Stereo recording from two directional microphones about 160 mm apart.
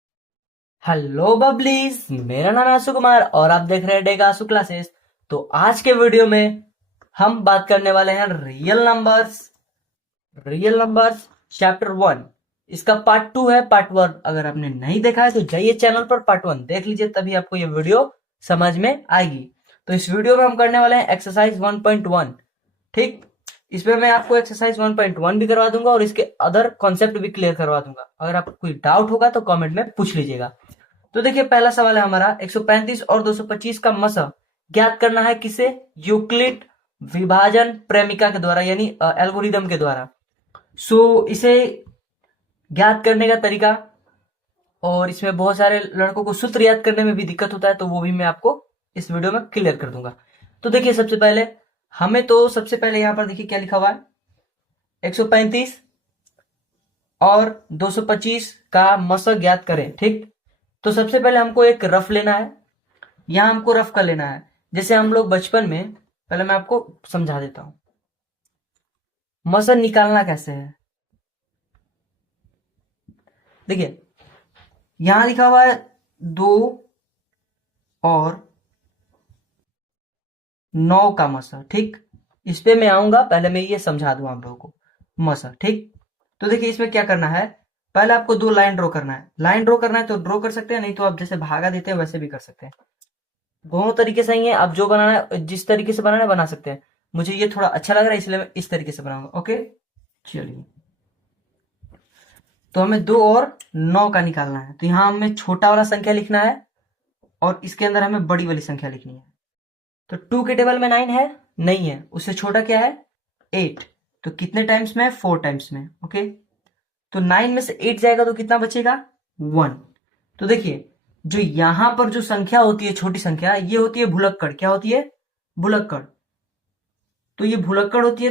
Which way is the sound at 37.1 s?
65° left (ahead or behind).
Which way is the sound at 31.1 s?
70° left (ahead or behind).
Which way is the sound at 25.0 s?
45° left (ahead or behind).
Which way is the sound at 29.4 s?
45° left (ahead or behind).